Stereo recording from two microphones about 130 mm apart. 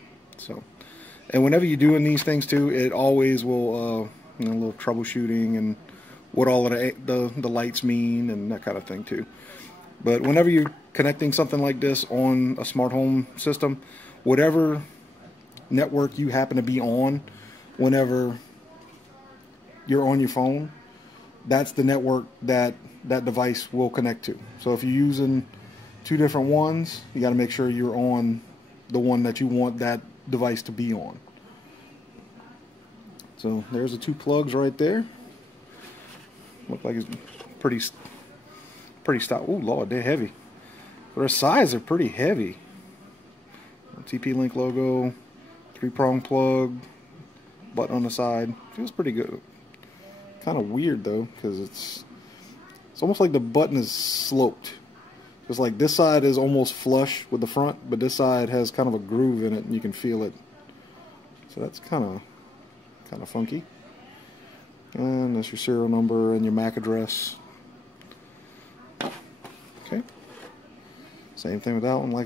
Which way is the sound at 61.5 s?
30° left (ahead or behind).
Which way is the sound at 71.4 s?
30° left (ahead or behind).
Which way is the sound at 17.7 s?
30° left (ahead or behind).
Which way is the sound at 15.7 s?
25° left (ahead or behind).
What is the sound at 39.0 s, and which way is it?
Speech, 15° left (ahead or behind).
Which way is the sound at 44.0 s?
15° left (ahead or behind).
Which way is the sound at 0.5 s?
15° left (ahead or behind).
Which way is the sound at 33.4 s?
40° left (ahead or behind).